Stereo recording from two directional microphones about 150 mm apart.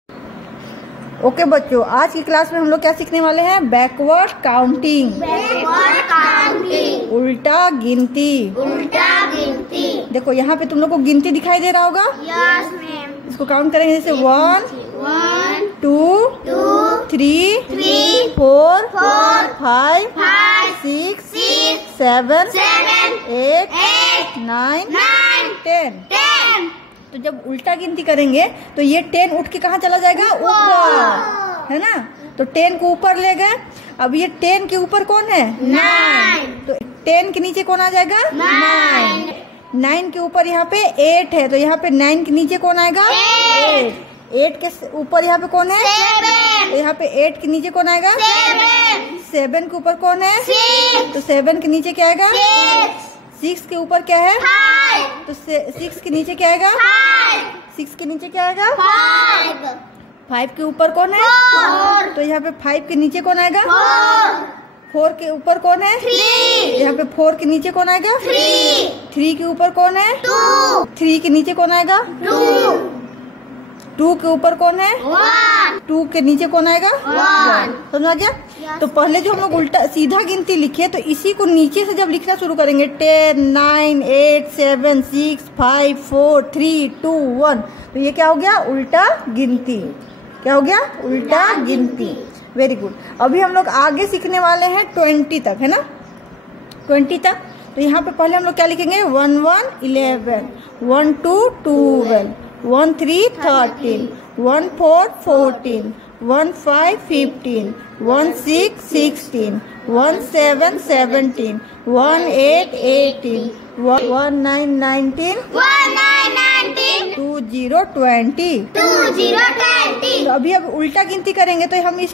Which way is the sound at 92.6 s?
20° left (ahead or behind).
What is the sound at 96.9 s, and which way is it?
A woman's voice, 45° left (ahead or behind).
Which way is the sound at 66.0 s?
Centre (ahead or behind).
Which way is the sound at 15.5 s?
40° left (ahead or behind).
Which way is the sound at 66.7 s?
45° left (ahead or behind).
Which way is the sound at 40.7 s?
45° left (ahead or behind).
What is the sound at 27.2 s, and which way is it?
A child's voice, 45° left (ahead or behind).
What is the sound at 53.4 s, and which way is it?
A woman's voice, 45° left (ahead or behind).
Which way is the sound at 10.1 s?
40° left (ahead or behind).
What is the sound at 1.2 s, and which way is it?
A woman's voice, 20° left (ahead or behind).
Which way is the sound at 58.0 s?
20° left (ahead or behind).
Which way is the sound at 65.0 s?
45° left (ahead or behind).